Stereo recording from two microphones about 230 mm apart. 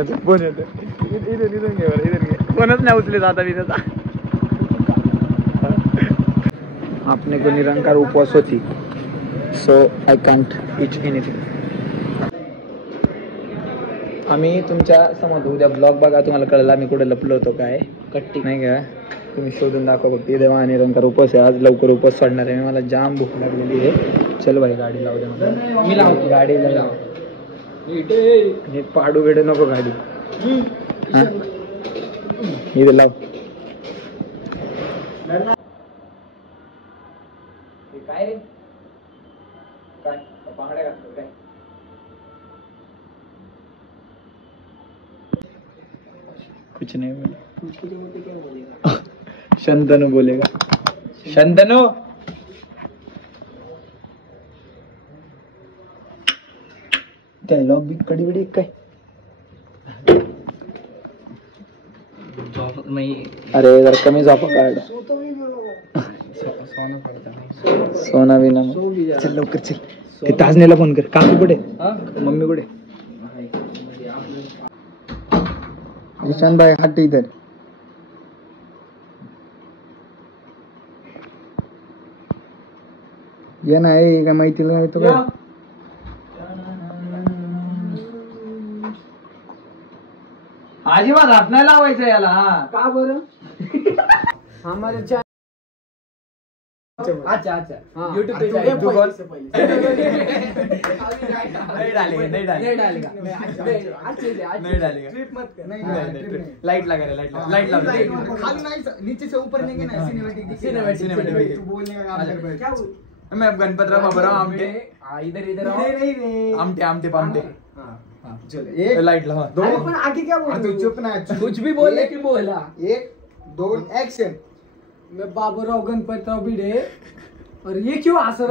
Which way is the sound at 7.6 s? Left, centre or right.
Right.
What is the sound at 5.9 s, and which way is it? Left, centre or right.
Vehicle, centre.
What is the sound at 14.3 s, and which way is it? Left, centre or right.
A man's voice, left.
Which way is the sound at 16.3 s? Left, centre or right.
Left.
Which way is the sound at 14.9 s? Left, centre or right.
Left.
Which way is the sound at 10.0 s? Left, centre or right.
Left.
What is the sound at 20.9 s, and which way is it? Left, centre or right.
A man's voice, left.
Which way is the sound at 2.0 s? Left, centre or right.
Centre.